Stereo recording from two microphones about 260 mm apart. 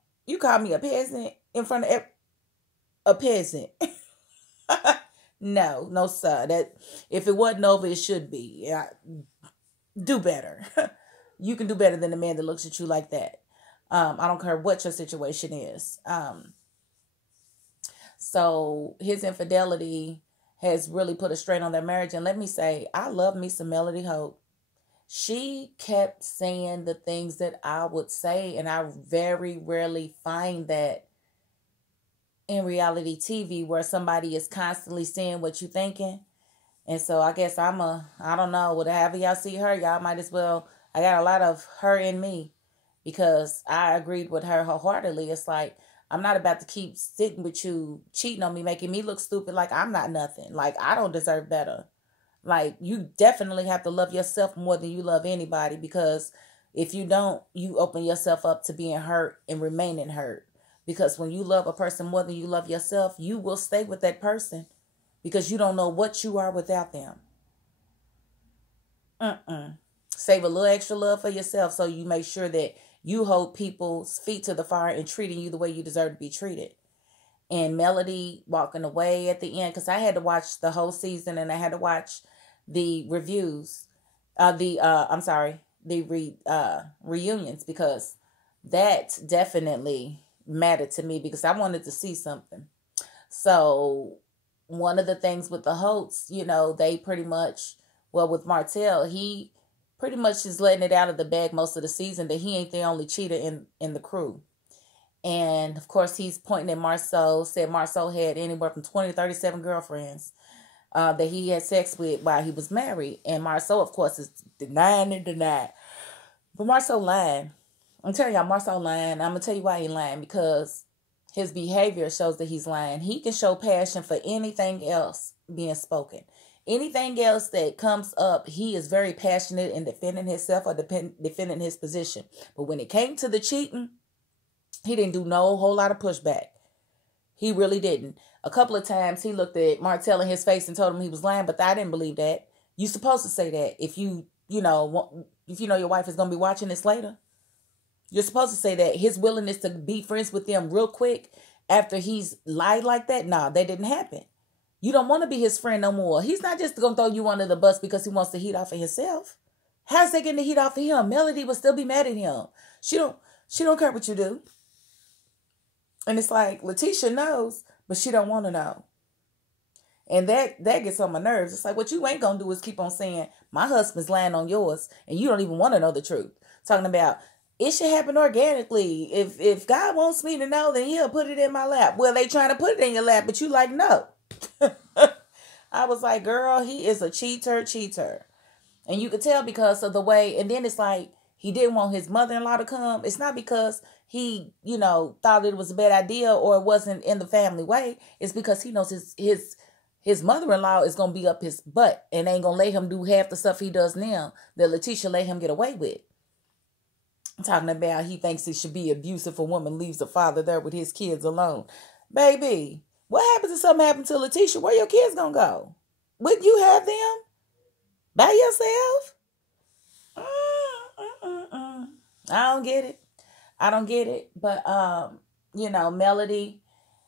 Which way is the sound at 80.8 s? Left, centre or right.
Centre.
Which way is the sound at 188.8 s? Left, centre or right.
Left.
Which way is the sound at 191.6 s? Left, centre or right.
Left.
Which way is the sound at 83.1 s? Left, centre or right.
Left.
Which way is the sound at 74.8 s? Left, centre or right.
Centre.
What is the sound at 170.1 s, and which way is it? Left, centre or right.
A woman's voice, left.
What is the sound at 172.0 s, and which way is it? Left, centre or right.
Speech, centre.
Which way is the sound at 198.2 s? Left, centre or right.
Centre.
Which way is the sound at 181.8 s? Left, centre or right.
Left.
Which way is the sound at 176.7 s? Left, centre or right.
Left.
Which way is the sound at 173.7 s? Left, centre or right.
Left.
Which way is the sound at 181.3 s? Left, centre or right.
Left.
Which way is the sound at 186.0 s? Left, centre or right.
Left.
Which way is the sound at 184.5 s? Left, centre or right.
Left.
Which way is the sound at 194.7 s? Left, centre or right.
Left.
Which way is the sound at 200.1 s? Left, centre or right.
Left.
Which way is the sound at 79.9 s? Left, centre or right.
Left.